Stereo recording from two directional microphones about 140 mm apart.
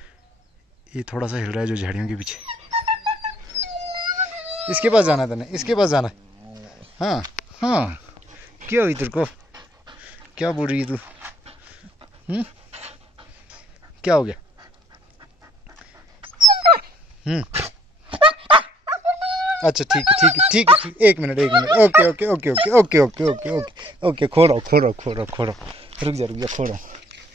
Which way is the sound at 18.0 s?
40° right (ahead or behind).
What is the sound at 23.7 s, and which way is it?
Speech, 35° right (ahead or behind).